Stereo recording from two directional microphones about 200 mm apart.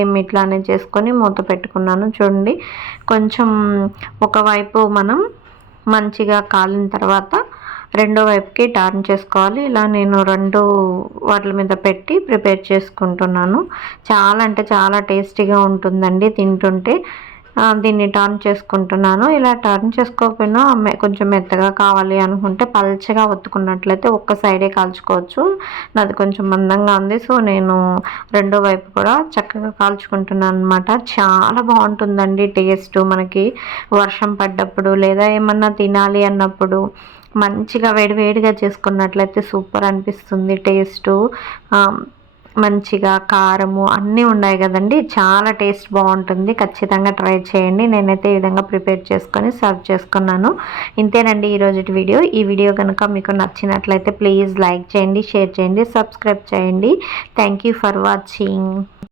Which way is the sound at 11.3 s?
20° right (ahead or behind).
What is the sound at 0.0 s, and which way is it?
Speech, 20° right (ahead or behind).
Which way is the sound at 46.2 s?
15° right (ahead or behind).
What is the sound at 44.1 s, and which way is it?
A woman's voice, 20° right (ahead or behind).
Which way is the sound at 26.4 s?
30° right (ahead or behind).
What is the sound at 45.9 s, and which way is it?
A woman's voice, 30° right (ahead or behind).